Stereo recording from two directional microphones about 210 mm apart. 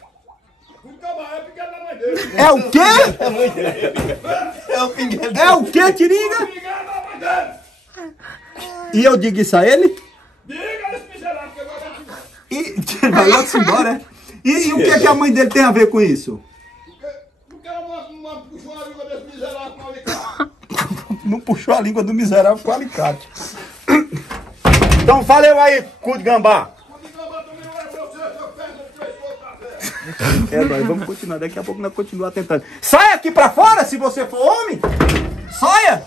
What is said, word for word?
É o quê? É o pinguelo. É o quê, Tiringa? E eu digo isso a ele? Diga esse miserável que agora e vai logo se embora, é? E, e o que é que a mãe dele tem a ver com isso? Porque ela não puxou a língua desse miserável com alicate. Não puxou a língua do miserável com alicate. Então valeu aí, cu de gambá. Cu de gambá também não é você, seu pé no pescoço. É, nós vamos continuar, daqui a pouco nós continuamos tentando. Saia aqui pra fora se você for homem! Saia!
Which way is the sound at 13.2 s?
15° left (ahead or behind).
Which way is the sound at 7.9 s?
10° left (ahead or behind).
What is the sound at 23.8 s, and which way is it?
Door, centre (ahead or behind).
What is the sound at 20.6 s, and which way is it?
Speech, centre (ahead or behind).